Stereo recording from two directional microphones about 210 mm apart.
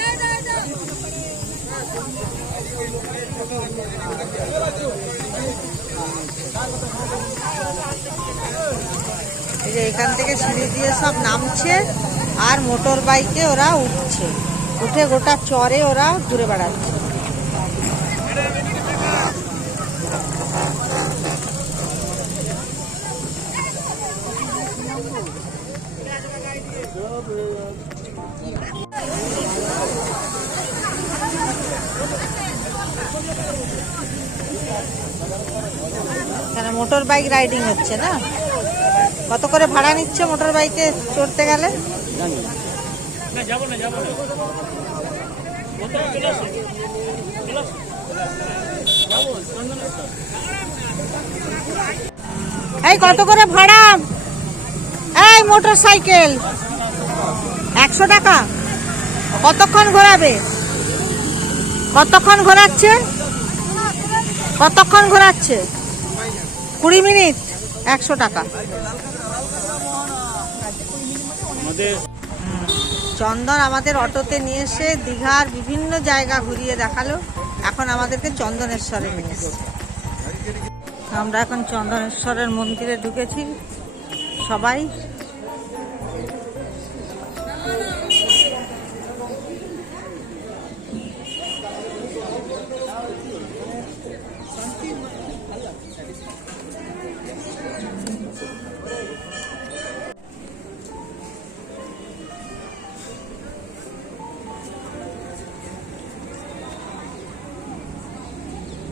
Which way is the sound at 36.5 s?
Centre (ahead or behind).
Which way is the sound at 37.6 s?
Centre (ahead or behind).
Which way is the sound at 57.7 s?
10° right (ahead or behind).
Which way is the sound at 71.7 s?
40° right (ahead or behind).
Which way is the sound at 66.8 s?
5° right (ahead or behind).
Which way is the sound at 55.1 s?
5° right (ahead or behind).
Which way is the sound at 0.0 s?
45° right (ahead or behind).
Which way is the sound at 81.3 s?
5° right (ahead or behind).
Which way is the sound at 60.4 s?
20° left (ahead or behind).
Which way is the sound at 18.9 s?
15° right (ahead or behind).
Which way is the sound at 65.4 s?
5° right (ahead or behind).